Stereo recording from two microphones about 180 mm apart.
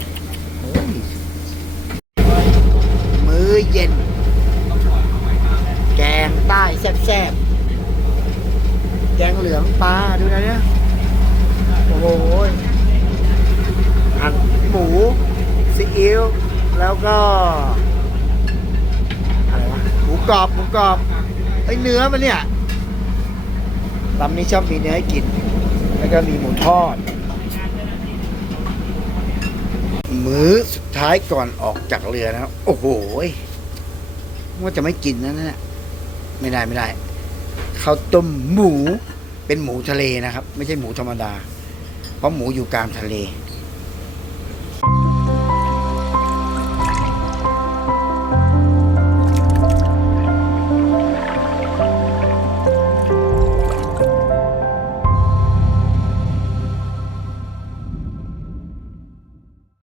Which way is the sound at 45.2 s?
Centre (ahead or behind).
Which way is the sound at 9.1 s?
30° left (ahead or behind).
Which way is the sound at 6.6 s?
30° left (ahead or behind).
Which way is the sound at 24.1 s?
Centre (ahead or behind).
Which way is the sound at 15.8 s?
10° left (ahead or behind).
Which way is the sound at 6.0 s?
5° left (ahead or behind).